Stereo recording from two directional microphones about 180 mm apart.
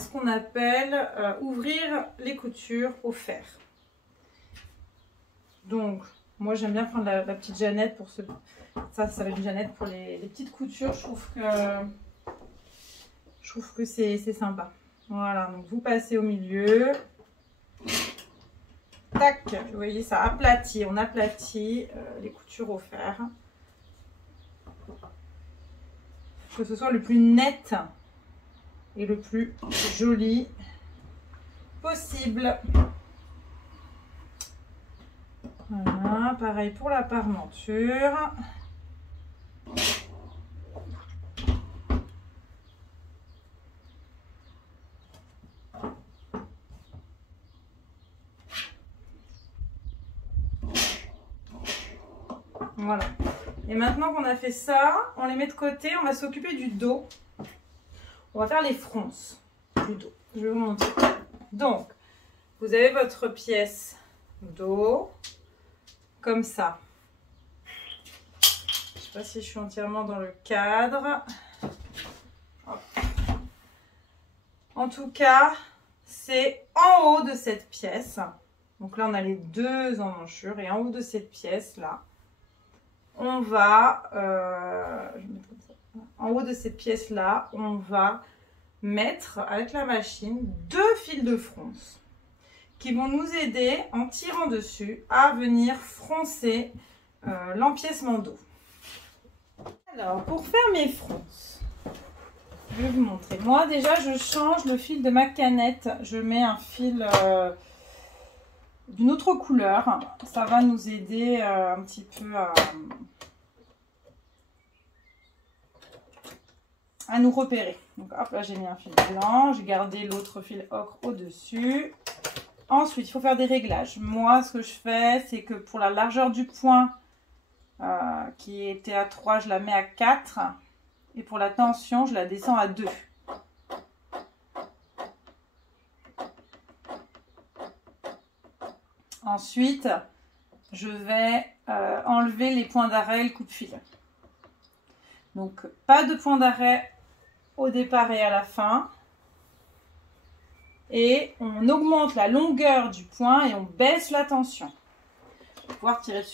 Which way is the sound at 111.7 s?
15° right (ahead or behind).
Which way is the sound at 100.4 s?
30° right (ahead or behind).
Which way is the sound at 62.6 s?
5° left (ahead or behind).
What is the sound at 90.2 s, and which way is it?
Speech, centre (ahead or behind).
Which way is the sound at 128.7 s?
20° right (ahead or behind).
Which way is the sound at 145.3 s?
20° right (ahead or behind).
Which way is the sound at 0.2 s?
10° right (ahead or behind).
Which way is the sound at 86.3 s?
5° right (ahead or behind).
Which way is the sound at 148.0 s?
15° right (ahead or behind).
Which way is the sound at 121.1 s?
20° right (ahead or behind).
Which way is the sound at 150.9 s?
15° right (ahead or behind).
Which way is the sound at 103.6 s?
15° right (ahead or behind).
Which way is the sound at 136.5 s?
20° right (ahead or behind).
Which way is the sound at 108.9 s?
15° right (ahead or behind).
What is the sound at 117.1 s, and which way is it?
Speech, 15° right (ahead or behind).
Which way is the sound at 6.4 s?
5° right (ahead or behind).